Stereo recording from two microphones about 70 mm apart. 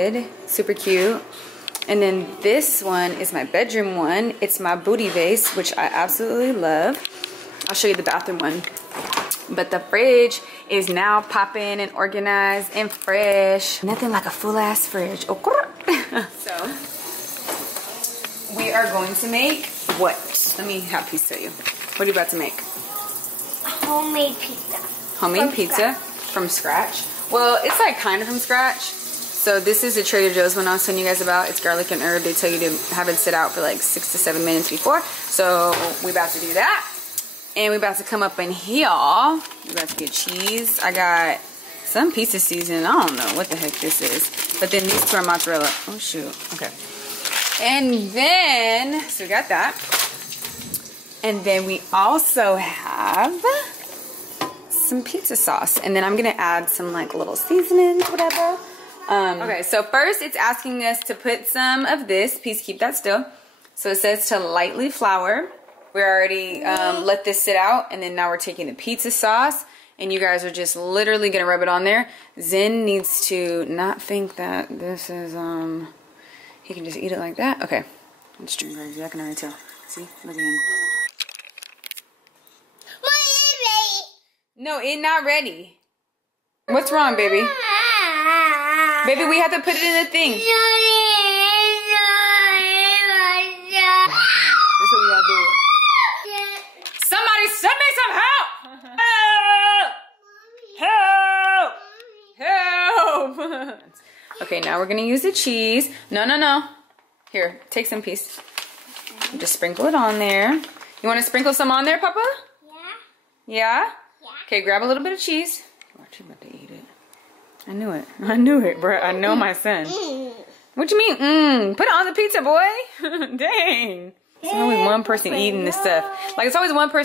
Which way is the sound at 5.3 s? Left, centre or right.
Centre.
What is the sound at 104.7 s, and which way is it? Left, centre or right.
A woman's voice, centre.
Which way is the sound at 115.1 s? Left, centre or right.
Right.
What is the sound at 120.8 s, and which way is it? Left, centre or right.
Speech, right.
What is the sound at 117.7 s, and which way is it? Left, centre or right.
Speech, right.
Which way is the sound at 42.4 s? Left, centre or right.
Centre.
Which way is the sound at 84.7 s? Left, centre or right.
Centre.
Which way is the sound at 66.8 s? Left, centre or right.
Right.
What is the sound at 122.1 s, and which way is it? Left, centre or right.
Speech, right.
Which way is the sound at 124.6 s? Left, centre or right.
Centre.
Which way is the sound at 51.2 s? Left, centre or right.
Centre.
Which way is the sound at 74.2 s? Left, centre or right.
Right.